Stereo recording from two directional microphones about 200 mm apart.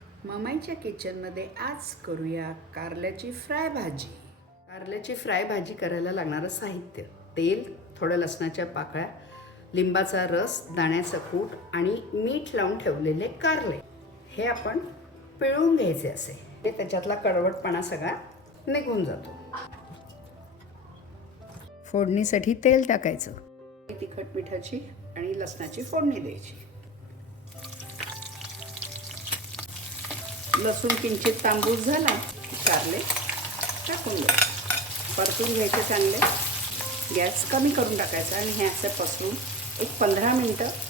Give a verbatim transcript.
मम्माईच्या किचनमध्ये आज करूया कारल्याची फ्राय भाजी. कारल्याची फ्राय भाजी करायला लागणारं साहित्य: तेल, थोड्या लसणाच्या पाकळ्या, लिंबाचा रस, दाण्याचं कूट आणि मीठ लावून ठेवलेले कारले. हे आपण पिळून घ्यायचे असे, ते त्याच्यातला कडवटपणा सगळा निघून जातो. फोडणीसाठी तेल टाकायचं, तिखट मिठाची आणि लसणाची फोडणी द्यायची. लसूण किंचित तांबूस झाला कारले टाकून द्यायचे, परतून घ्यायचे चांगले. गॅस कमी करून टाकायचा आणि हे असं पसरून एक पंधरा मिनटं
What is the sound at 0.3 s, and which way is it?
A woman's voice, 50° right (ahead or behind).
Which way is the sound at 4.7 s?
65° left (ahead or behind).